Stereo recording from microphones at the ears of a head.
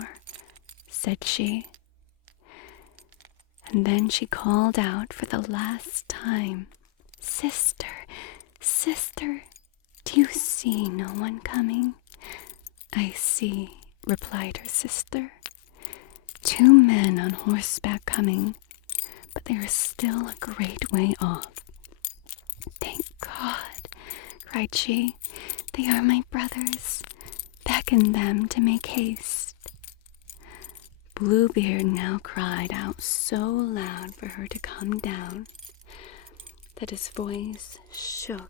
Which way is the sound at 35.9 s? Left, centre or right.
Left.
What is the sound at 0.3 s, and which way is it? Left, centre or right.
Keys jangling, right.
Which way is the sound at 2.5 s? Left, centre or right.
Left.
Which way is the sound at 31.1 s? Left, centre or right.
Left.